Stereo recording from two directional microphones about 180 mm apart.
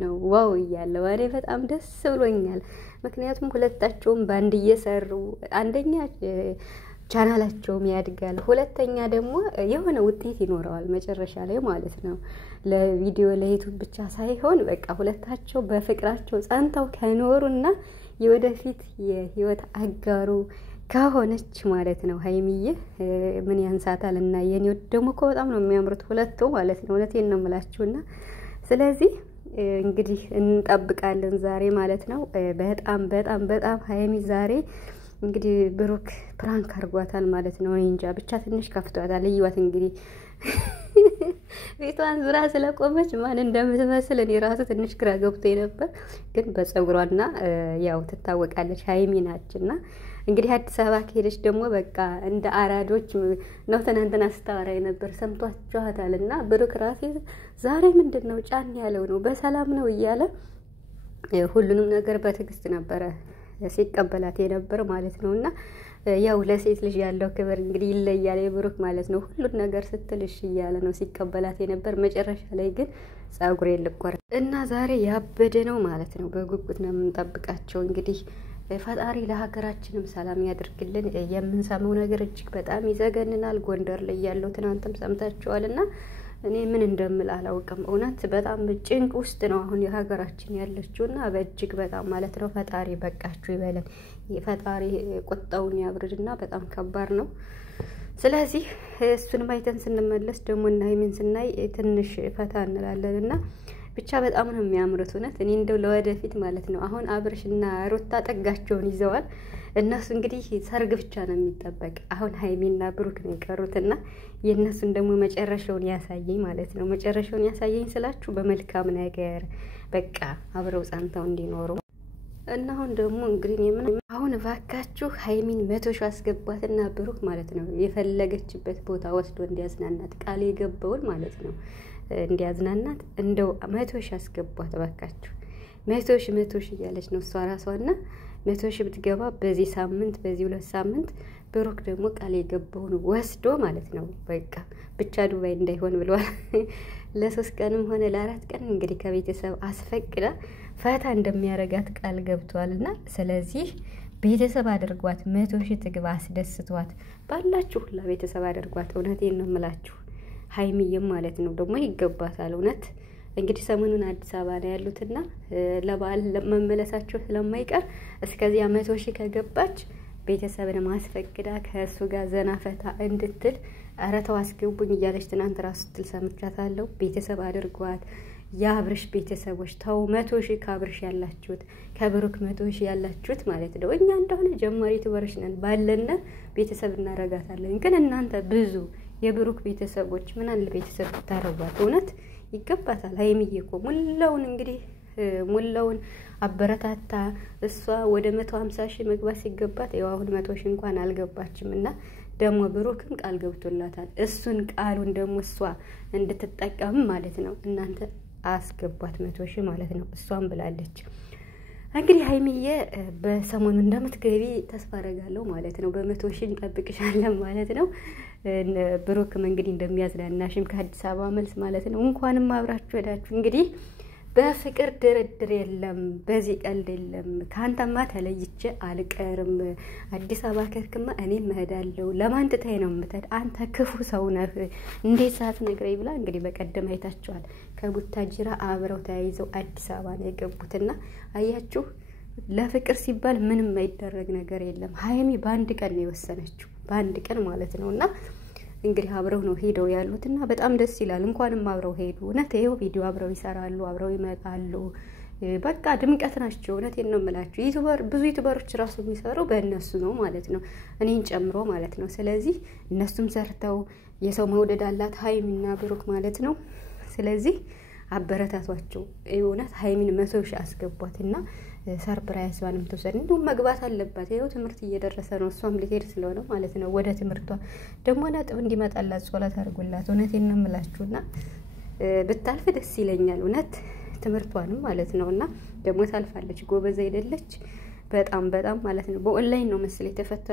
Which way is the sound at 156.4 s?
Centre (ahead or behind).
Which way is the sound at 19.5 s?
25° right (ahead or behind).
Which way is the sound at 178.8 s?
15° left (ahead or behind).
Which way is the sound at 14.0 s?
30° right (ahead or behind).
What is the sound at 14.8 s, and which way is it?
Speech, 10° right (ahead or behind).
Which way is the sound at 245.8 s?
15° left (ahead or behind).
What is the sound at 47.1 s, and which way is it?
A woman's voice, 20° right (ahead or behind).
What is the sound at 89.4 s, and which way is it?
A woman's voice, 5° left (ahead or behind).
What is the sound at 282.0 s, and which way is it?
A woman's voice, 15° left (ahead or behind).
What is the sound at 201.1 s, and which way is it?
A woman's voice, 10° left (ahead or behind).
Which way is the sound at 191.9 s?
15° left (ahead or behind).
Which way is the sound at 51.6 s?
20° right (ahead or behind).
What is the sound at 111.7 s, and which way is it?
A woman's voice, 5° left (ahead or behind).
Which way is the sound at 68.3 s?
Centre (ahead or behind).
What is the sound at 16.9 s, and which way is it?
A woman's voice, 35° right (ahead or behind).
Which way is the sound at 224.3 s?
10° left (ahead or behind).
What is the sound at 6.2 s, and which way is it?
Speech, 15° right (ahead or behind).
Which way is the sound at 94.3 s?
Centre (ahead or behind).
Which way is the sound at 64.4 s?
10° right (ahead or behind).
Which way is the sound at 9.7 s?
5° right (ahead or behind).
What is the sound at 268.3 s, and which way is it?
A woman's voice, 15° left (ahead or behind).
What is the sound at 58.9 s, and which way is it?
A woman's voice, 10° right (ahead or behind).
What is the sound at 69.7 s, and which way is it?
A woman's voice, centre (ahead or behind).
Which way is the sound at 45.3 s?
20° right (ahead or behind).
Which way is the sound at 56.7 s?
30° right (ahead or behind).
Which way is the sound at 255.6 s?
10° left (ahead or behind).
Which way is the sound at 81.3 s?
10° right (ahead or behind).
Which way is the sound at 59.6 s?
30° right (ahead or behind).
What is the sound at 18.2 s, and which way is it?
Speech, 10° right (ahead or behind).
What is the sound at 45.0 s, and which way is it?
A woman's voice, 10° right (ahead or behind).